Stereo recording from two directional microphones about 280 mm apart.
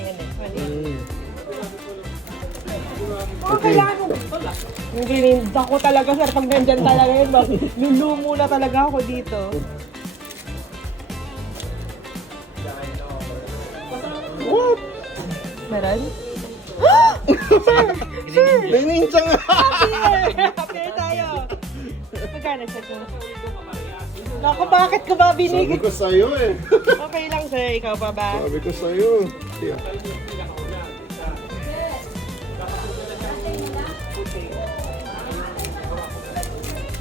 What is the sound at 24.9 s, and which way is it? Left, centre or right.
Speech, centre.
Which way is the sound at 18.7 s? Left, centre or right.
Centre.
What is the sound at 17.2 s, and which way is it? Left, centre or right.
Music, centre.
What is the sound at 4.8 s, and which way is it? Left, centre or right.
A woman's voice, centre.